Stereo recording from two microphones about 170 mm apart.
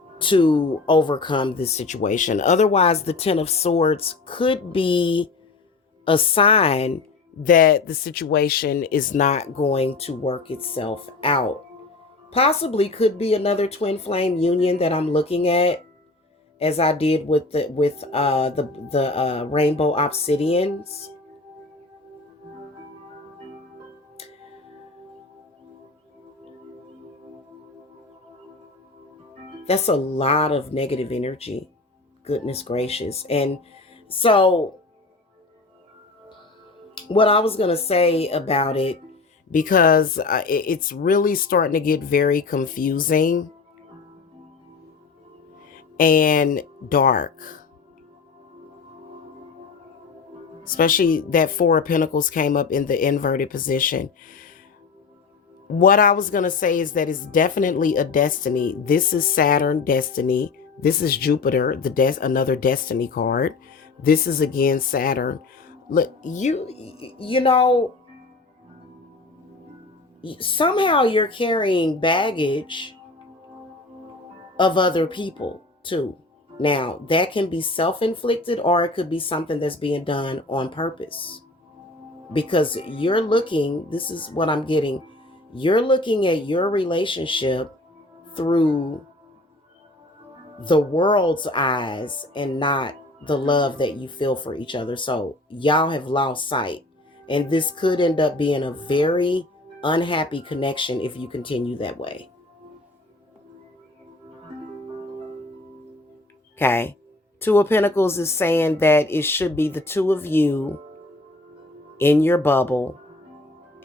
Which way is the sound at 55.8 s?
55° left (ahead or behind).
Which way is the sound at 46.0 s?
55° left (ahead or behind).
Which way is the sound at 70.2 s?
30° left (ahead or behind).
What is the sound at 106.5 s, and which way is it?
A woman's voice, 15° left (ahead or behind).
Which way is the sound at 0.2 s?
30° left (ahead or behind).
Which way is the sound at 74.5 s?
30° left (ahead or behind).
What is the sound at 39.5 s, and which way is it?
Speech, 50° left (ahead or behind).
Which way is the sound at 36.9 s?
30° left (ahead or behind).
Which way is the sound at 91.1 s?
30° left (ahead or behind).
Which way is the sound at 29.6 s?
35° left (ahead or behind).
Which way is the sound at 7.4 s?
55° left (ahead or behind).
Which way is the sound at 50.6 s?
55° left (ahead or behind).